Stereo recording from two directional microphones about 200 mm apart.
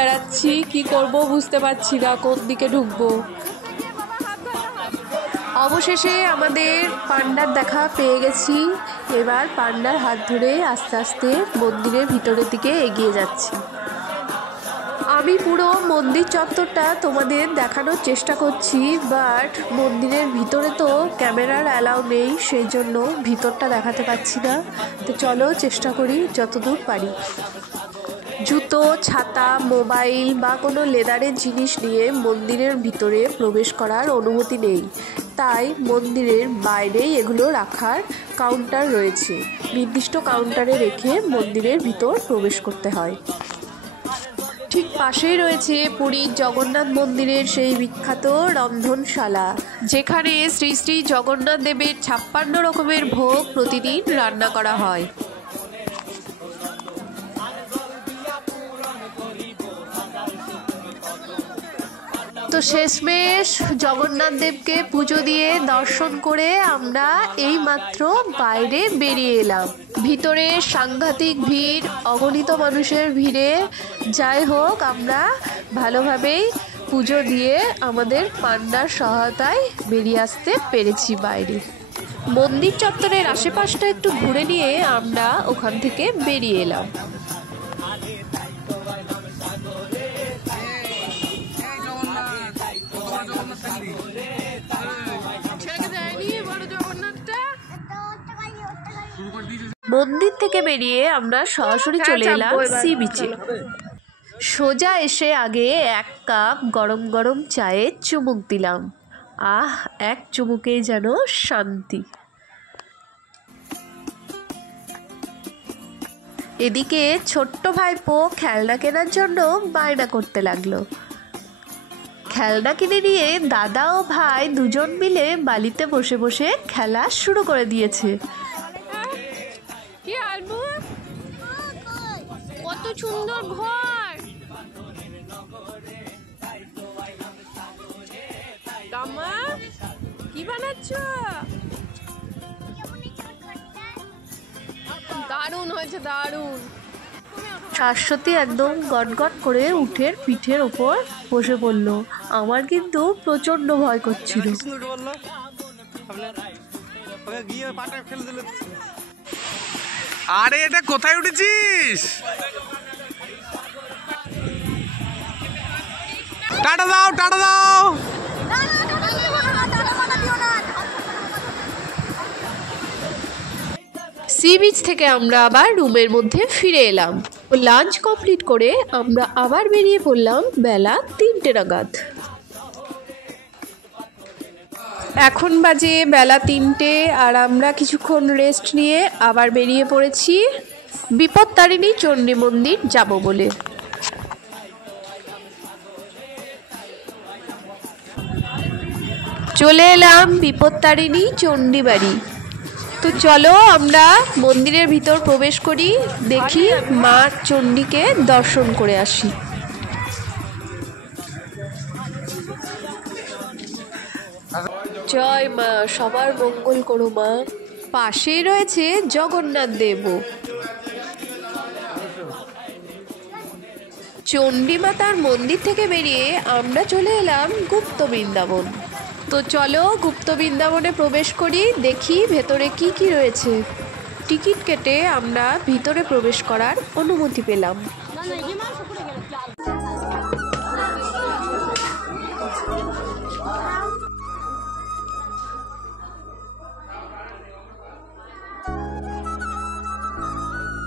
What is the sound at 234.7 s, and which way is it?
Speech, 50° right (ahead or behind).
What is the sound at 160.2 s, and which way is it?
Speech, centre (ahead or behind).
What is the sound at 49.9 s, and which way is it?
A woman's voice, 50° right (ahead or behind).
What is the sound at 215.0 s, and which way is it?
Speech, 50° right (ahead or behind).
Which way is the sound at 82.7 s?
45° right (ahead or behind).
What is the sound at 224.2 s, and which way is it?
A woman's voice, 50° right (ahead or behind).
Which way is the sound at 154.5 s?
15° left (ahead or behind).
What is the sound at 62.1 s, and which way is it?
Speech, 35° right (ahead or behind).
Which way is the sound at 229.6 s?
40° right (ahead or behind).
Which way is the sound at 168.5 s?
10° left (ahead or behind).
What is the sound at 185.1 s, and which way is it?
A woman's voice, 50° right (ahead or behind).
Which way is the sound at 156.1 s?
Centre (ahead or behind).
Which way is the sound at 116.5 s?
40° right (ahead or behind).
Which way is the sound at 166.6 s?
5° right (ahead or behind).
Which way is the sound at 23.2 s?
30° right (ahead or behind).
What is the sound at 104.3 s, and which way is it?
A woman's voice, 35° right (ahead or behind).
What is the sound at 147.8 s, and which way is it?
A woman's voice, 40° right (ahead or behind).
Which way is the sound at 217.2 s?
45° right (ahead or behind).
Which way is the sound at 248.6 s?
Centre (ahead or behind).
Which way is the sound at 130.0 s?
5° left (ahead or behind).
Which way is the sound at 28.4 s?
40° right (ahead or behind).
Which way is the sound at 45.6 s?
35° right (ahead or behind).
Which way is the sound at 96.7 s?
Centre (ahead or behind).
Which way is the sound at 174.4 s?
45° right (ahead or behind).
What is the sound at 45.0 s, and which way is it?
A woman's voice, 40° right (ahead or behind).